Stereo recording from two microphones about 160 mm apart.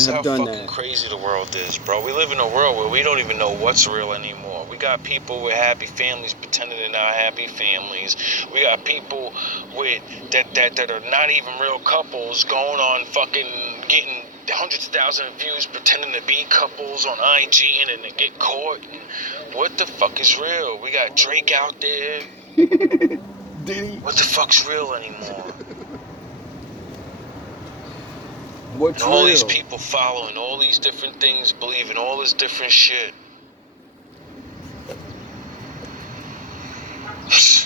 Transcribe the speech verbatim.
how fucking that. crazy the world is, bro. We live in a world where we don't even know what's real anymore. We got people with happy families pretending they're not happy families. We got people with that that that are not even real couples going on fucking getting hundreds of thousands of views pretending to be couples on I G and then they get caught. And what the fuck is real? We got Drake out there. Diddy. What the fuck's real anymore? What's and all real? These people following all these different things, believing all this different shit.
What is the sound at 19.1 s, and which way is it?
Speech, 55° right (ahead or behind).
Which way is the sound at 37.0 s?
55° right (ahead or behind).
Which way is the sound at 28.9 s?
55° right (ahead or behind).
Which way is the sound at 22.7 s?
15° left (ahead or behind).